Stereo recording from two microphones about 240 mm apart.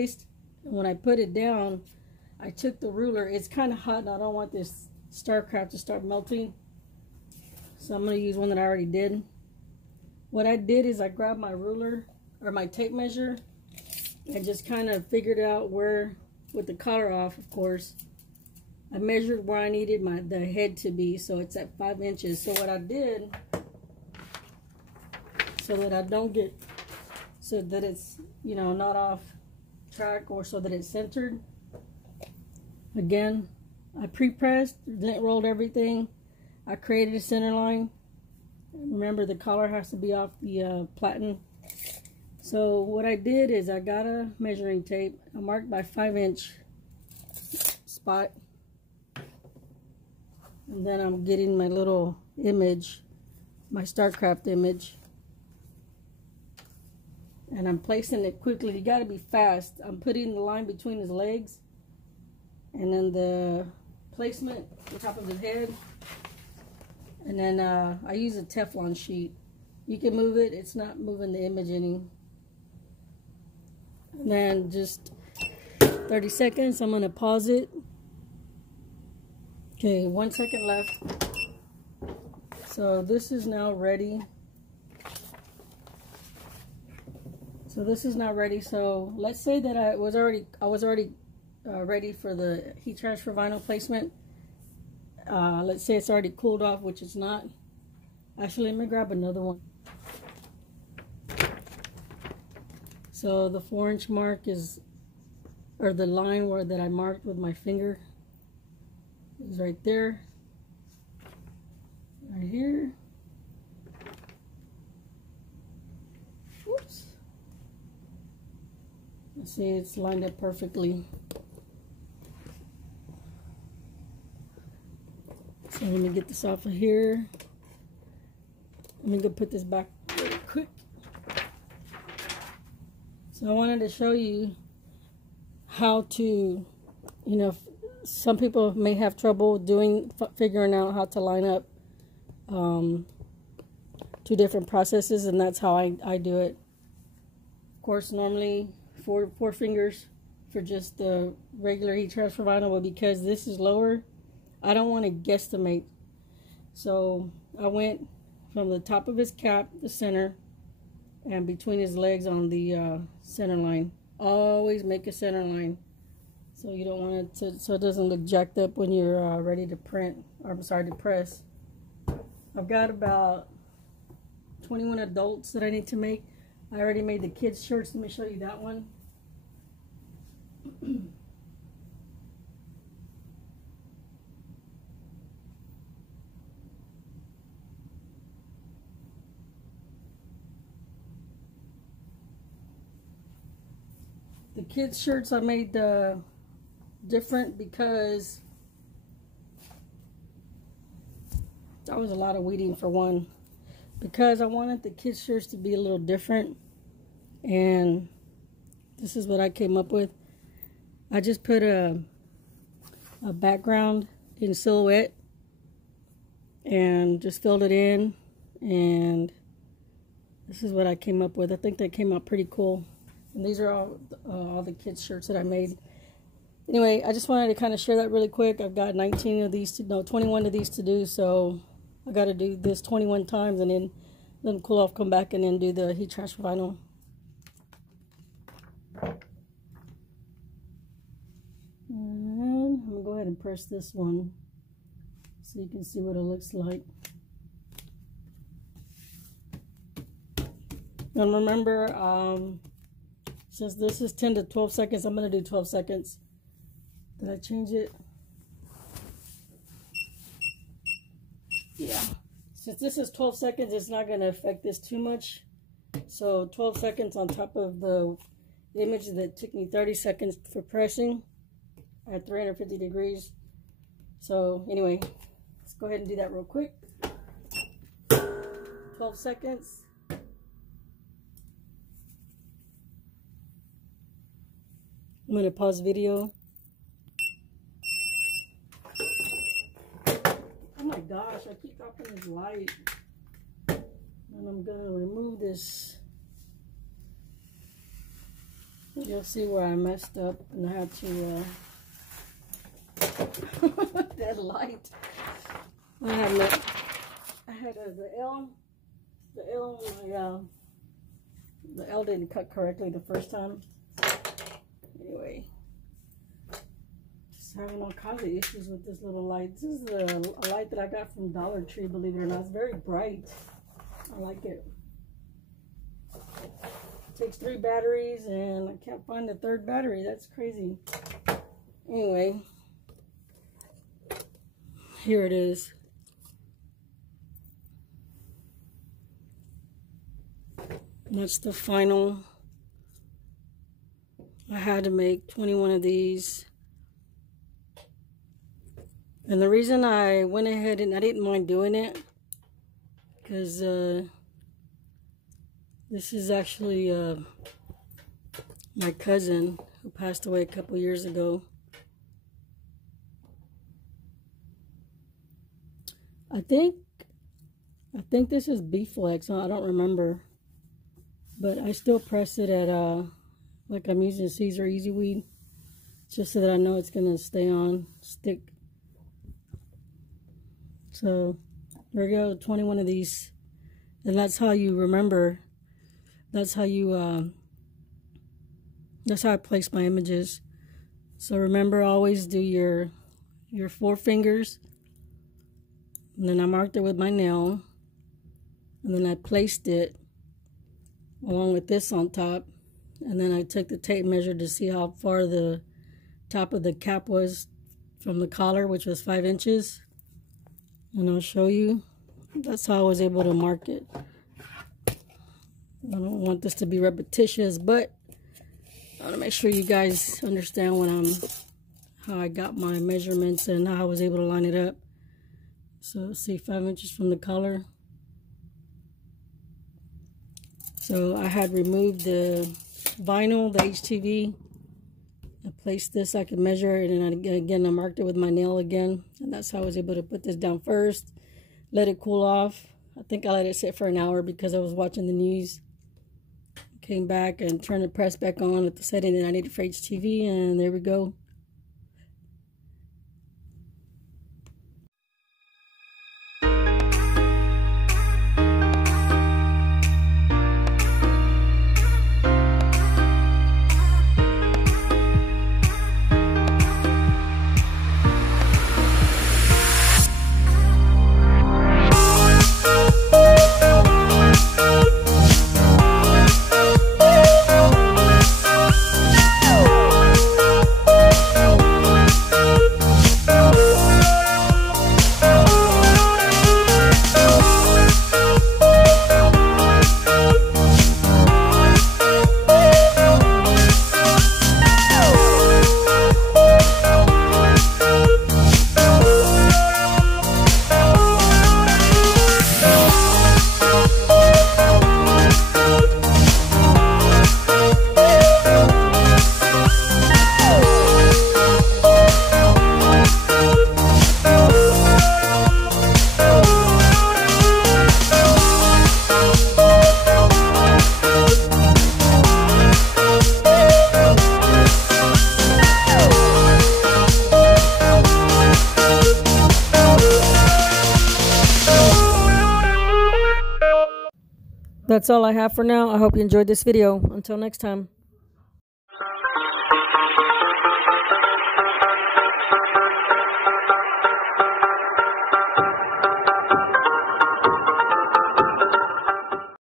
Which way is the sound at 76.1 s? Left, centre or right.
Left.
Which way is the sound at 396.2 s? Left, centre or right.
Left.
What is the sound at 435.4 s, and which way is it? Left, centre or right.
Speech, left.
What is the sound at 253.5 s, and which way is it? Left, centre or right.
Speech, left.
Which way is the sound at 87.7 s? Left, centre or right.
Left.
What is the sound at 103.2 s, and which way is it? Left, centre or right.
Speech, left.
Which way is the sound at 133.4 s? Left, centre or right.
Left.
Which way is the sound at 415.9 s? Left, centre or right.
Left.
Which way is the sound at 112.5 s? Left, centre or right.
Left.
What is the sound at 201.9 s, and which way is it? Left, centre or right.
Speech, left.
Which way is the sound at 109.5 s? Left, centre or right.
Left.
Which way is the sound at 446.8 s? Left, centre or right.
Left.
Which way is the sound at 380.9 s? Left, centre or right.
Left.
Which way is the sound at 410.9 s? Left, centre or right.
Left.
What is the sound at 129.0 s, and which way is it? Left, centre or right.
Speech, left.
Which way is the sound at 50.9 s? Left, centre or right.
Left.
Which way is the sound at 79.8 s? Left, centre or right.
Left.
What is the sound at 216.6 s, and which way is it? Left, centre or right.
Speech, left.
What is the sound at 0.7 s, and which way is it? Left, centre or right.
Speech, left.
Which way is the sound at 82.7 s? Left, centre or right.
Left.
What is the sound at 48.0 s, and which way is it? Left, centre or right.
Speech, left.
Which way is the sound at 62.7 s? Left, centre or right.
Left.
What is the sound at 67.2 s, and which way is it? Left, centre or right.
A woman's voice, left.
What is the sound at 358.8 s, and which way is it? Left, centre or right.
Speech, left.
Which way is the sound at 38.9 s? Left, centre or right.
Left.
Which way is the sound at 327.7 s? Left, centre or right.
Left.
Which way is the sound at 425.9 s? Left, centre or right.
Left.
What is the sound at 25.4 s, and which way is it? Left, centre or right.
Speech, left.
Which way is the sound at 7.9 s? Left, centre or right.
Left.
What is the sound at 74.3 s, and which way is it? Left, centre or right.
A woman's voice, left.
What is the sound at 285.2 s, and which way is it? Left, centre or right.
Speech, left.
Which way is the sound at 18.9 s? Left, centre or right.
Left.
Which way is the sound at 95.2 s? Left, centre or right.
Left.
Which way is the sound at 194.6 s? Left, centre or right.
Left.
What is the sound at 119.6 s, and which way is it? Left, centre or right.
Speech, left.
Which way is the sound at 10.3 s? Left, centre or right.
Left.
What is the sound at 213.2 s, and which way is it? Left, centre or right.
Speech, left.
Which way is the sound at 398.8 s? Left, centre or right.
Left.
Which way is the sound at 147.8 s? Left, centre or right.
Left.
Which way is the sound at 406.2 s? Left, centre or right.
Left.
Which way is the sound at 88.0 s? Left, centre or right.
Left.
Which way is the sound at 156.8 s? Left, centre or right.
Left.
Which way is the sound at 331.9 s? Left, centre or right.
Left.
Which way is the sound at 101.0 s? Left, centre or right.
Left.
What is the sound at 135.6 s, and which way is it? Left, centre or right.
A woman's voice, left.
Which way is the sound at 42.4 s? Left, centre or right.
Left.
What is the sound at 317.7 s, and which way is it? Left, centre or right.
Speech, left.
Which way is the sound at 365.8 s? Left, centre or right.
Centre.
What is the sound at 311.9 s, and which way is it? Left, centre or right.
Speech, left.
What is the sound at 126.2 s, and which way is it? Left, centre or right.
Speech, left.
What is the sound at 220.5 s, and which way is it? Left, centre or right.
Speech, left.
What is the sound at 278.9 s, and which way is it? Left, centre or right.
Speech, left.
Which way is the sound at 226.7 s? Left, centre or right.
Left.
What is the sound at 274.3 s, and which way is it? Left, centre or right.
Speech, left.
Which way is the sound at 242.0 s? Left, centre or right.
Left.